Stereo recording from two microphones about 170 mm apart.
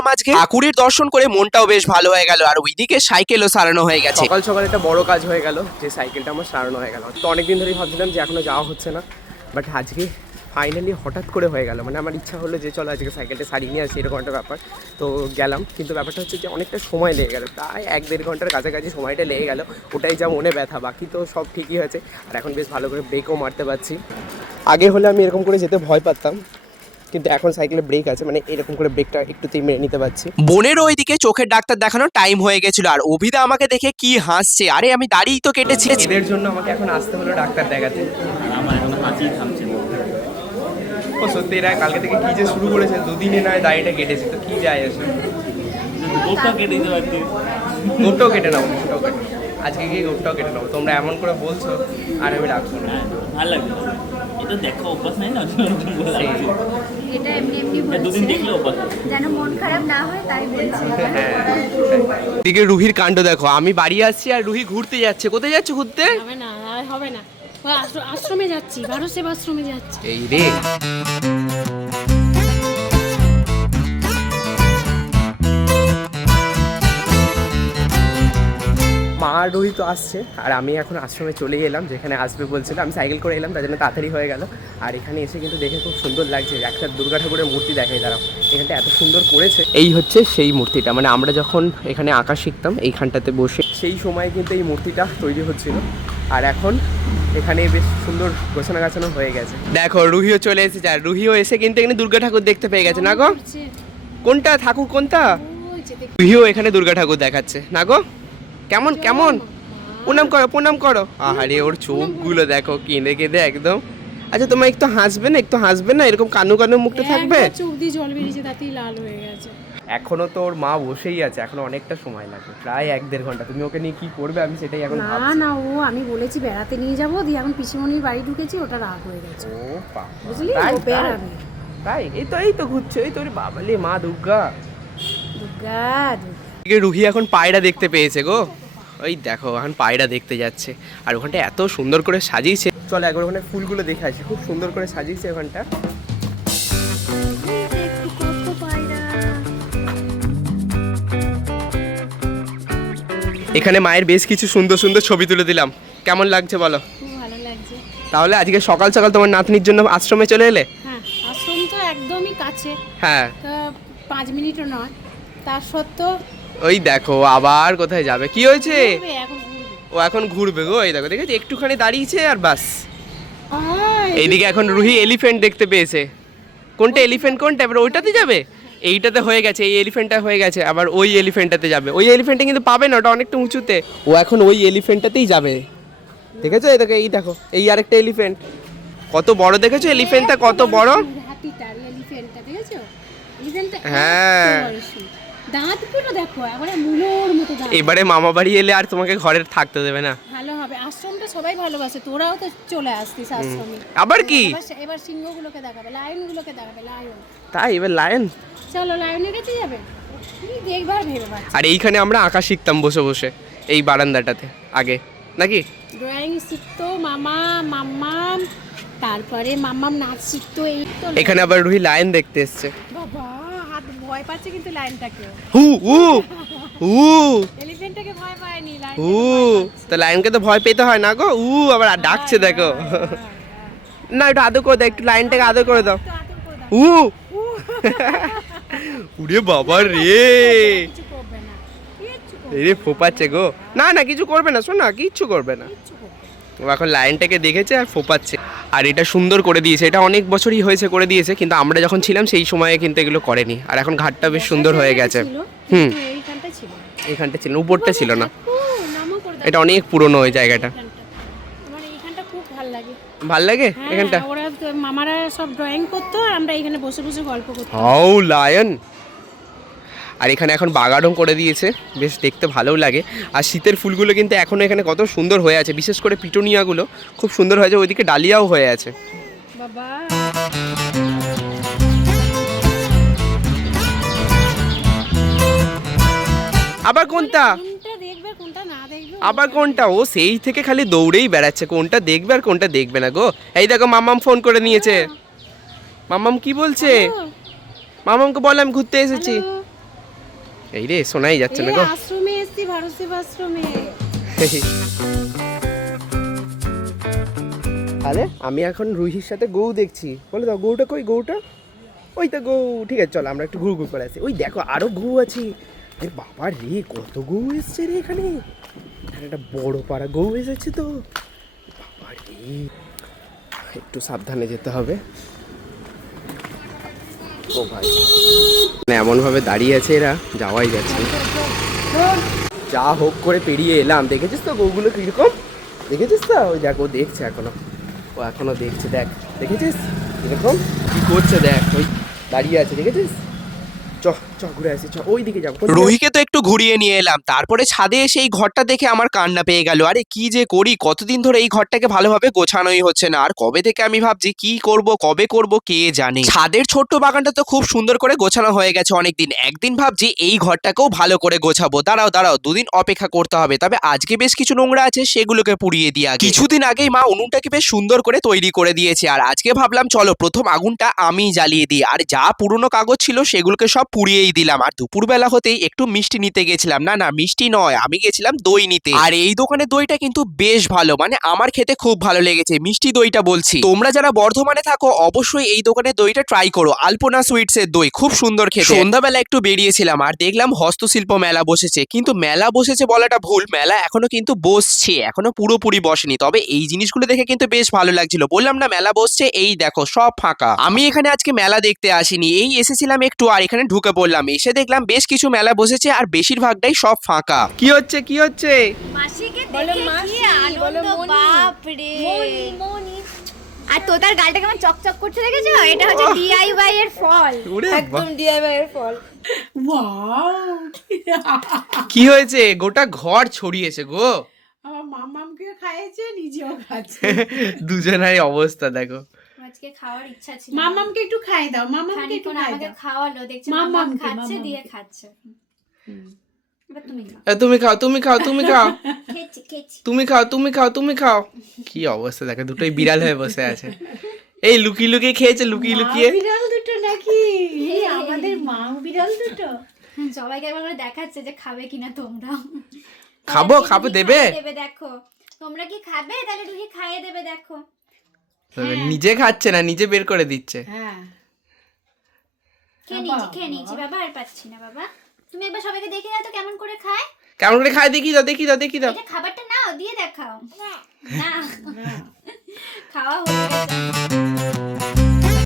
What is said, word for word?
আজকে ঠাকুরের দর্শন করে মনটাও বেশ ভালো হয়ে গেল, আর ওইদিকে সাইকেলও সারানো হয়ে গেছে। সকাল সকাল একটা বড় কাজ হয়ে গেল যে সাইকেলটা আমার সারানো হয়ে গেল। তো অনেকদিন ধরেই ভাবছিলাম যে এখনো যাওয়া হচ্ছে না, বাট আজকে ফাইনালি হঠাৎ করে হয়ে গেল। মানে আমার ইচ্ছা হলো যে চলো আজকে সাইকেলটা সারিয়ে নিয়ে আসি, এরকম একটা ব্যাপার। তো গেলাম, কিন্তু ব্যাপারটা হচ্ছে যে অনেকটা সময় লেগে গেল, প্রায় এক দেড় ঘন্টার কাছাকাছি সময়টা লেগে গেল। ওটাই যা মনে ব্যথা, বাকি তো সব ঠিকই হয়েছে। আর এখন বেশ ভালো করে ব্রেকও মারতে পারছি। আগে হলে আমি এরকম করে যেতে ভয় পাচ্তাম, কিন্তু এখন সাইকেলে ব্রেক আছে, মানে এরকম করে ব্রেকটা একটুতেই মেরে নিতে পারছি। বোনেরও ওইদিকে চোখের ডাক্তার দেখানোর টাইম হয়ে গেছিল, আর অভিদা আমাকে দেখে কি হাসছে। আরে আমি দাড়িই তো কেটেছি। এদের জন্য আমাকে এখন আসতে হলো ডাক্তার দেখাতে। আমার এখন হাঁচি থামছে না। ও সত্যি এরা কালকে থেকে কি যে শুরু করেছে, দুদিনে নয় দাড়িটা কেটেছে, তো কি যায় আসে। গোপটাও কেটে দিতে পারছি, গোপটাও কেটে নাও, গোপটাও কেটে আজকে গিয়ে গোপটাও কেটে নাও। তোমরা এমন করে বলছো আর আমি রাখবো না, ভালো লাগবে। এটা দেখো অভ্যাস নাই না, এটা এমনি এমনি বলছে, দুদিন দেখলে অভ্যাস যেন মন খারাপ না হয় তাই বলছে। হ্যাঁ, এদিকে রুহির কাণ্ড দেখো। আমি বাড়ি আসছি আর রুহি ঘুরতে যাচ্ছে। কোথায় যাচ্ছে ঘুরতে? হবে না, হবে না, আশ্রমে যাচ্ছি, ভারত সেবাশ্রমে যাচ্ছি। এই রে, মা আর রোহিত আসছে, আর আমি এখন আশ্রমে চলে এলাম, যেখানে আসবে বলছিল। আমি সাইকেল করে এলাম, তার জন্য তাড়াতাড়ি হয়ে গেল। আর এখানে এসে কিন্তু দেখে খুব সুন্দর লাগছে। একটা দুর্গা ঠাকুরের মূর্তি দেখাই দাঁড়াও, এখানটা এত সুন্দর করেছে। এই হচ্ছে সেই মূর্তিটা, মানে আমরা যখন এখানে আঁকা শিখতাম এইখানটাতে বসে, সেই সময় কিন্তু এই মূর্তিটা তৈরি হচ্ছিল। আর এখন এখানে বেশ সুন্দর গোছানো গাছানো হয়ে গেছে। দেখো রুহিও চলে এসেছে, আর রুহিও এসে কিন্তু এখানে দুর্গা ঠাকুর দেখতে পেয়ে গেছে। না গো, কোনটা ঠাকুর কোনটা? রুহিও এখানে দুর্গা ঠাকুর দেখাচ্ছে। না গো, কেমন কেমন? প্রণাম করো, প্রণাম করো। আহারে ওর চোখগুলো দেখো, কেঁদে কেঁদে একদম। আচ্ছা তোমার একটু হাসবে না, একটু হাসবে না, এরকম কানু কানু মুখটা থাকবে। চোখ দিয়ে জল বেরিয়েছে, তাতেই লাল হয়ে গেছে। এখনো তো ওর মা বসেই আছে, এখনো অনেকটা সময় লাগবে, প্রায় এক দেড় ঘন্টা। তুমি ওকে নিয়ে কি করবে আমি সেটাই এখন ভাবছি। না না, ও আমি বলেছি বেড়াতে নিয়ে যাবো, দিয়ে এখন পিসিমণির বাড়ি ঢুকেছি, ওটা রাগ হয়ে গেছে। ও বাবা, বুঝলি, ও বেড়াবে তাই। এই তো এই তো ঘুরছে, এই তো বাবালে মা দুর্গা দুর্গা। রুহি এখন পায়রা দেখতে পেয়েছে গো, ওই দেখো এখন পায়রা দেখতে যাচ্ছে। আর ওখানটা এত সুন্দর করে সাজিয়েছে। চলো একবার ওখানে ফুলগুলো দেখে আসি, খুব সুন্দর করে সাজিয়েছে ওখানটা। এখানে মায়ের বেশ কিছু সুন্দর সুন্দর ছবি তুলে দিলাম, কেমন লাগছে বলো? খুব ভালো লাগছে। তাহলে আজকে সকাল সকাল তোমার নাতনির জন্য আশ্রমে চলে এলে? হ্যাঁ, আশ্রম তো একদমই কাছে, হ্যাঁ পাঁচ মিনিটও নয়, তার সত্ত্বেও ওই দেখো আবার কোথায় যাবে, কি হয়েছে? ও এখন ঘুরবে গো, এই দেখো দেখেছি একটুখানি দাঁড়িয়েছে আর বাস। এইদিকে এখন রুহি এলিফ্যান্ট দেখতে পেয়েছে। কোনটা এলিফ্যান্ট কোনটা? এবার ওইটাতে যাবে, এইটাতে হয়ে গেছে, এই এলিফ্যান্টটা হয়ে গেছে, আবার ওই এলিফ্যান্টটাতে যাবে। ওই এলিফ্যান্টে কিন্তু পাবে না, ওটা অনেকটা উঁচুতে। ও এখন ওই এলিফ্যান্টটাতেই যাবে, দেখেছো? এই দেখো, এই দেখো এই আরেকটা এলিফ্যান্ট, কত বড় দেখেছো এলিফ্যান্টটা, কত বড়। হ্যাঁ, দাঁতগুলো দেখো, এবারে মুলোর মতো দাঁত। এবারে মামা বাড়ি এলে আর তোমাকে ঘরে থাকতে দেবে না। ভালো হবে, আশ্রমটা সবাই ভালোবাসে, তোরাও তো চলে আসতিস আশ্রমে। আবার কি, এবার সিংহগুলোকে দেখাবে, লায়নগুলোকে দেখাবে, লায়ন। তাই এবার লায়ন, চলো লায়নের কাছে যাবে। দেখবার ভেবে পাচ্ছি। আর এইখানে আমরা আঁকা শিখতাম বসে বসে, এই বারান্দাটাতে আগে, নাকি? ড্রয়িং শিখতো মামা, মাম্মাম, তারপরে মাম্মাম নাচ শিখতো। এই তো এখানে আবার রুহি লায়ন দেখতে এসেছে। বাবা ভয় পাচ্ছে কিন্তু লায়নটাকে। হু হু হু, এলিফ্যান্টটাকে ভয় পায়নি, লায়ন হু, তো লায়নকে তো ভয় পেতে হয় না গো। উ আবার ডাকছে দেখো। না একটু আদর করে দাও, একটু লায়নটাকে আদর করে দাও। উ উড়ে বাবা রে, কিছু করবে না, এই রে ফোপাচ্ছে গো। না না কিছু করবে না, শোনা কিচ্ছু করবে না। ও এখন লাইনটাকে দেখেছে আর ফোপাচ্ছে। আর এটা সুন্দর করে দিয়েছে, এটা অনেক বছরই হয়েছে করে দিয়েছে, কিন্তু আমরা যখন ছিলাম সেই সময়ে কিন্তু এগুলো করেনি। আর এখন ঘাটটা বেশ সুন্দর হয়ে গেছে। হুম এইখানটা ছিল, উপরটা ছিল না, এটা অনেক পুরনো ওই জায়গাটা। আমার এইখানটা খুব ভালো লাগে। ভালো লাগে এখানটা? ওরা মামারা সব ড্রয়িং করতো আর আমরা এখানে বসে বসে গল্প করতাম। How lion. আর এখানে এখন বাগানও করে দিয়েছে, বেশ দেখতে ভালোও লাগে। আর শীতের ফুলগুলো কিন্তু এখনও এখানে কত সুন্দর হয়ে আছে, বিশেষ করে পিটুনিয়াগুলো খুব সুন্দর হয়েছে, ওইদিকে ডালিয়াও হয়ে আছে। বাবা আবার কোনটা দেখবে কোনটা না দেখবে, আবার কোনটা? ও সেই থেকে খালি দৌড়েই বেড়াচ্ছে, কোনটা দেখবে আর কোনটা দেখবে না গো। এই দেখো মামাম ফোন করে নিয়েছে। মামাম কি বলছে? মামামকে বল আমি ঘুরতে এসেছি। এই রে শোনাই যাচ্ছে না গো। আশ্রমে এসেছি, ভারত সেবা আশ্রমে। আরে আমি এখন রুহির সাথে গৌ দেখছি। বলে দাও গৌটা কই? গৌটা ওই তো গৌ। ঠিক আছে চলো আমরা একটু ঘুর ঘুর করে আসি। ওই দেখো আরো গৌ আছে। আরে বাবা রে কত গৌ এসছে রে এখানে। এখানে একটা বড় পাড়া গৌ এসেছে তো। বাবা রে একটু সাবধানে যেতে হবে। ও ভাই এমন ভাবে দাঁড়িয়ে আছে এরা, যাওয়াই যাচ্ছে। যা হোক করে পেরিয়ে এলাম। দেখেছিস তো গৌগুলো কিরকম? দেখেছিস তো? ওই দেখ ও দেখছে এখনো, ও এখনো দেখছে। দেখ দেখেছিস কিরকম কি করছে? দেখ ওই দাঁড়িয়ে আছে, দেখেছিস? চ চ ঘুরে আসি, চ ওই দিকে যাবো। রুহিকে তো একটু ঘুরিয়ে নিয়ে এলাম, তারপরে ছাদে এসে এই ঘরটা দেখে আমার কান্না পেয়ে গেল। আরে কি যে করি, কতদিন ধরে এই ঘরটাকে ভালোভাবে গোছানোই হচ্ছে না। আর কবে থেকে আমি ভাবছি কি করব, কবে করব কে জানে। ছাদের ছোট্ট বাগানটা তো খুব সুন্দর করে গোছানো হয়ে গেছে অনেকদিন। একদিন ভাবছি এই ঘরটাকেও ভালো করে গোছাবো। দাঁড়াও দাঁড়াও দুদিন অপেক্ষা করতে হবে। তবে আজকে বেশ কিছু নোংরা আছে, সেগুলোকে পুড়িয়ে দিয়ে আগে। কিছুদিন আগেই মা উনুনটাকে বেশ সুন্দর করে তৈরি করে দিয়েছে। আর আজকে ভাবলাম চলো প্রথম আগুনটা আমি জ্বালিয়ে দিই। আর যা পুরনো কাগজ ছিল সেগুলোকে সব পুড়িয়েই দিলাম। আর দুপুরবেলা হতেই একটু মিষ্টি নিতে গেছিলাম। না না মিষ্টি নয়, আমি গেছিলাম দই নিতে। আর এই দোকানের দইটা কিন্তু বেশ ভালো, মানে আমার খেতে খুব ভালো লেগেছে, মিষ্টি দইটা বলছি। তোমরা যারা বর্ধমানে থাকো অবশ্যই এই দোকানের দইটা ট্রাই করো। আলপনা সুইটস এর দই খুব সুন্দর খেতে। সন্ধ্যাবেলা একটু বেরিয়েছিলাম আর দেখলাম হস্তশিল্প মেলা বসেছে। কিন্তু মেলা বসেছে বলাটা ভুল, মেলা এখনো কিন্তু বসছে, এখনো পুরোপুরি বসেনি। তবে এই জিনিসগুলো দেখে কিন্তু বেশ ভালো লাগছিল। বললাম না মেলা বসছে, এই দেখো সব ফাঁকা। আমি এখানে আজকে মেলা দেখতে আসিনি, এই এসেছিলাম একটু আর এখানে ঢুকে পড়লাম। এসে দেখলাম বেশ কিছু মেলা বসেছে আর বেশিরভাগটাই সব ফাঁকা। কি হচ্ছে কি হচ্ছে? মাসিকে দেখে কি আনন্দ, বাপ রে। মনি মনি আর তোতার গালটা কেমন চকচক করছে দেখেছো? এটা হচ্ছে ডিআইওয়াই এর ফল, একদম ডিআইওয়াই এর ফল। ওয়াও কি হয়েছে? গোটা ঘর ছড়িয়েছে গো। আমার মামামকে খাইয়েছে, নিজেও খাচ্ছে। দুজনের অবস্থা দেখো। আজকে খাওয়ার ইচ্ছা ছিল, মামামকে একটু খাই দাও। মামামকে একটু আমাকে খাওয়ালো, দেখছো মামাম খাচ্ছে, দিয়ে খাচ্ছে। এবার তুমি খাও, তুমি খাও, তুমি খাও, তুমি খাও। খেছি খেছি, তুমি খাও, তুমি খাও, তুমি খাও। কি অবস্থা দেখো, দুটোই বিড়াল হয়ে বসে আছে। এই লুকিয়ে লুকিয়ে খেয়েছে, লুকিয়ে লুকিয়ে। বিড়াল দুটো নাকি? এই আমাদের মা বিড়াল দুটো। সবাইকে একবার করে দেখাচ্ছে যে খাবে কিনা তোমরা। খাবো খাবো, দেবে দেবে। দেখো তোমরা কি খাবে? তাহলে রুহি খাইয়ে দেবে। দেখো নিজে খাচ্ছে না, নিজে বের করে দিচ্ছে। হ্যাঁ খেয়ে নিচ্ছি, খেয়ে নিচ্ছি বাবা, আর পাচ্ছি না বাবা। তুমি একবার সবাইকে দেখে দাও তো কেমন করে খায়। কেমন করে খায় দেখি দাও, দেখি দাও, দেখি দাও। এটা খাবারটা নাও, দিয়ে দেখাও। না না খাওয়া হয়ে গেছে।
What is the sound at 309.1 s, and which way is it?
Speech, 10° left (ahead or behind).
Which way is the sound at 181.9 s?
20° left (ahead or behind).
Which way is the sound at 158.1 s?
15° right (ahead or behind).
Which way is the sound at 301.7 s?
15° left (ahead or behind).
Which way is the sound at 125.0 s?
20° left (ahead or behind).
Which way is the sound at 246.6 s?
5° left (ahead or behind).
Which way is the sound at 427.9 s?
5° left (ahead or behind).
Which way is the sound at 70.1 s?
5° right (ahead or behind).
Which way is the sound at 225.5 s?
10° right (ahead or behind).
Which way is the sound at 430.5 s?
40° right (ahead or behind).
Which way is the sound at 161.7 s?
45° left (ahead or behind).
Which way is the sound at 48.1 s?
Centre (ahead or behind).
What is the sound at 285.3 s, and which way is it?
Music, centre (ahead or behind).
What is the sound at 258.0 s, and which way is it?
Speech, 15° left (ahead or behind).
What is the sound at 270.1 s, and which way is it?
Speech, 15° left (ahead or behind).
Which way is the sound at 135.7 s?
10° left (ahead or behind).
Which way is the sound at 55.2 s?
40° left (ahead or behind).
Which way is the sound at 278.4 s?
20° left (ahead or behind).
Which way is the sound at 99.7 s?
20° right (ahead or behind).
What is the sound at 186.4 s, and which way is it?
Speech, 20° left (ahead or behind).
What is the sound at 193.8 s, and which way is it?
Speech, 15° left (ahead or behind).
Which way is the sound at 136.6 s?
Centre (ahead or behind).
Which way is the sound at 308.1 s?
10° left (ahead or behind).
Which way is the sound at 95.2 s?
10° left (ahead or behind).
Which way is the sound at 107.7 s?
10° right (ahead or behind).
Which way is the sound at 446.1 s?
40° right (ahead or behind).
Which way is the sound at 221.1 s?
5° right (ahead or behind).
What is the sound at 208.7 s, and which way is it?
A woman's voice, 45° left (ahead or behind).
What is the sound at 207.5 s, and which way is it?
Speech, 15° left (ahead or behind).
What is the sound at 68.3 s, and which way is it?
Speech, 40° left (ahead or behind).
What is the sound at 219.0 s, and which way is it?
A woman's voice, 45° left (ahead or behind).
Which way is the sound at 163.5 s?
25° left (ahead or behind).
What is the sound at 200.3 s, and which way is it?
A woman's voice, 40° left (ahead or behind).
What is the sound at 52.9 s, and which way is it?
Speech, 40° left (ahead or behind).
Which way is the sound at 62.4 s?
15° right (ahead or behind).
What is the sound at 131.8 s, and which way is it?
Speech, 10° right (ahead or behind).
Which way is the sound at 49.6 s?
Centre (ahead or behind).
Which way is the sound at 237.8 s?
15° right (ahead or behind).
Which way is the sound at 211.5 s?
5° right (ahead or behind).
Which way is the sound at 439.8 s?
5° right (ahead or behind).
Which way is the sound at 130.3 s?
10° left (ahead or behind).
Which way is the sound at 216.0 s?
45° left (ahead or behind).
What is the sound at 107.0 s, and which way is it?
Speech, 25° right (ahead or behind).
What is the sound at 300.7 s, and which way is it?
Speech, 5° left (ahead or behind).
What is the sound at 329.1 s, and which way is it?
Speech, centre (ahead or behind).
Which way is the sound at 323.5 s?
10° left (ahead or behind).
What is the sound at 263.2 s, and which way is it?
Speech, 10° right (ahead or behind).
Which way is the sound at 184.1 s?
30° left (ahead or behind).